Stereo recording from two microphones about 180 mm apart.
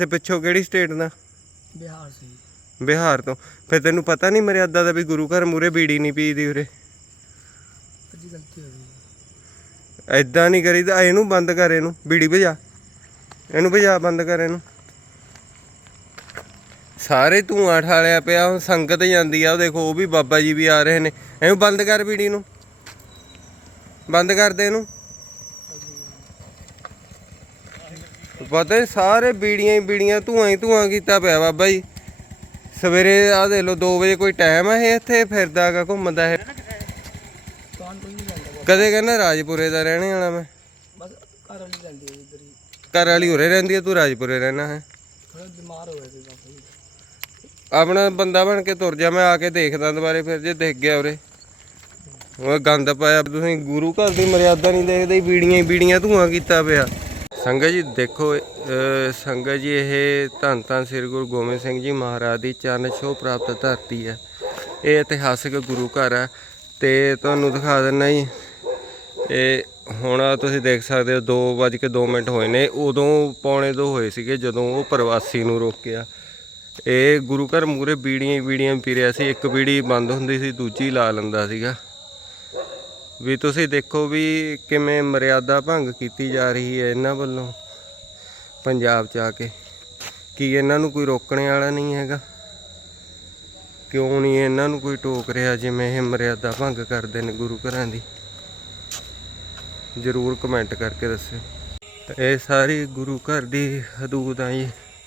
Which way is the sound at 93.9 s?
15° right (ahead or behind).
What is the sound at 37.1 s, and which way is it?
Vehicle, 70° left (ahead or behind).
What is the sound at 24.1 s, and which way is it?
Speech, 10° left (ahead or behind).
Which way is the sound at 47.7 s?
5° right (ahead or behind).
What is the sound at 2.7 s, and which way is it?
A man's voice, 5° left (ahead or behind).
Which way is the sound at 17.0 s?
10° left (ahead or behind).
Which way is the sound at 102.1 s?
5° left (ahead or behind).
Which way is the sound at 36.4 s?
75° left (ahead or behind).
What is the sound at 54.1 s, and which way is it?
Speech, 40° right (ahead or behind).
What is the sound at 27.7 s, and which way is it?
Clip-clop, 75° left (ahead or behind).